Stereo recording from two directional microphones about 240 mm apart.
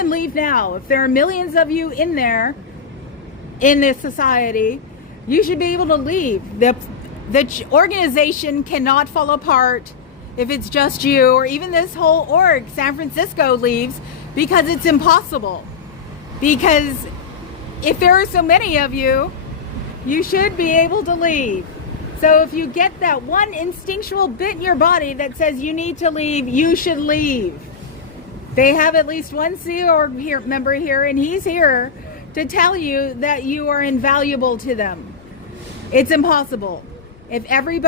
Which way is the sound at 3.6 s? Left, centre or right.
Left.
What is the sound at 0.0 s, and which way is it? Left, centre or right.
Speech, left.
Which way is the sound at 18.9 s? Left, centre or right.
Left.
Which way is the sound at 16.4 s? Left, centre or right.
Left.